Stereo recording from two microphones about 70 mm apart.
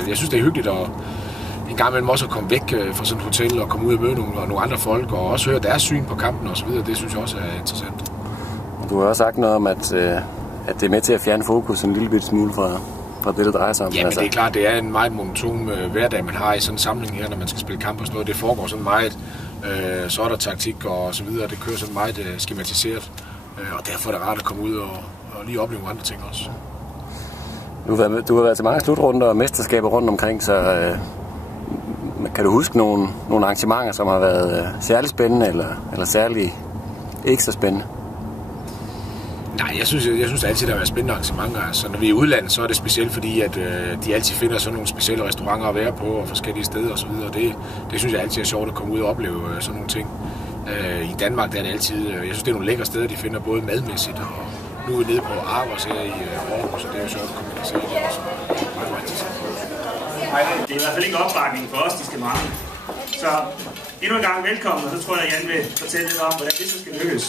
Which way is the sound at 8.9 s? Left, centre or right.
Left.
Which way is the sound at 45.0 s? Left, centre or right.
Centre.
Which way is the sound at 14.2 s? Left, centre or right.
Centre.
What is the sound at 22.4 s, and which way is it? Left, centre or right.
Speech, centre.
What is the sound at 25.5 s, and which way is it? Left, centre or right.
Speech, centre.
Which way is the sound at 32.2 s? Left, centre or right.
Left.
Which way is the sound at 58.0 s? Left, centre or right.
Centre.